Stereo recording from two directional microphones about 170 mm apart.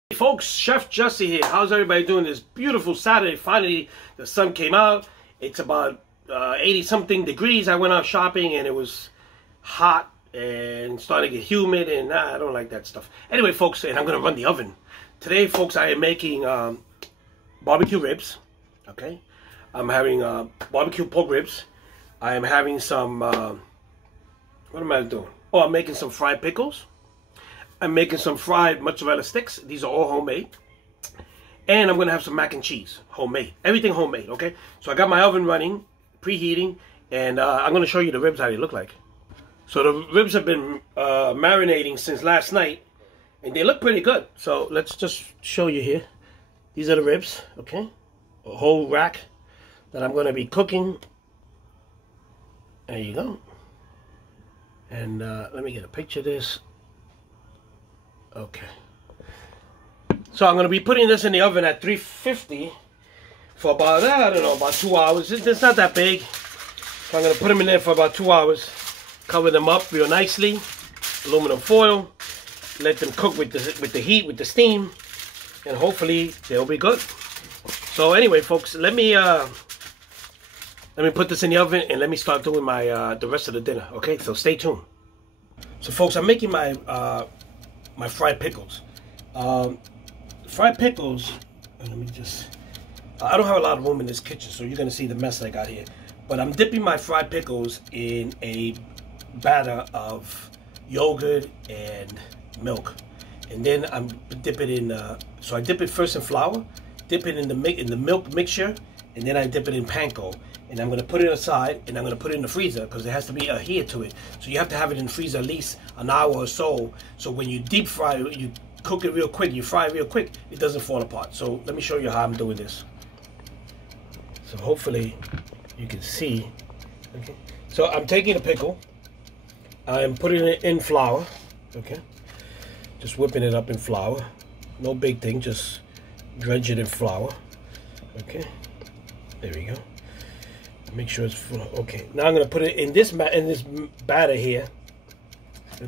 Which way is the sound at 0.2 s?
10° right (ahead or behind).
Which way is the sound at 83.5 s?
5° right (ahead or behind).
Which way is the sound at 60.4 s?
Centre (ahead or behind).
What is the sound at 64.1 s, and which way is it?
Speech, 45° right (ahead or behind).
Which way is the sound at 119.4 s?
Centre (ahead or behind).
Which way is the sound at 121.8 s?
5° right (ahead or behind).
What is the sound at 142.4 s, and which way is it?
Speech, 25° left (ahead or behind).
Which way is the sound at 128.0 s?
20° right (ahead or behind).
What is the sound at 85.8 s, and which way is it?
Speech, 5° left (ahead or behind).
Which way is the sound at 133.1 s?
15° right (ahead or behind).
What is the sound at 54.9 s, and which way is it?
Speech, 5° left (ahead or behind).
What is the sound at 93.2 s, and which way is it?
Speech, 5° left (ahead or behind).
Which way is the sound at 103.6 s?
Centre (ahead or behind).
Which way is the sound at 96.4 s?
5° right (ahead or behind).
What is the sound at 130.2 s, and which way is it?
Speech, 25° left (ahead or behind).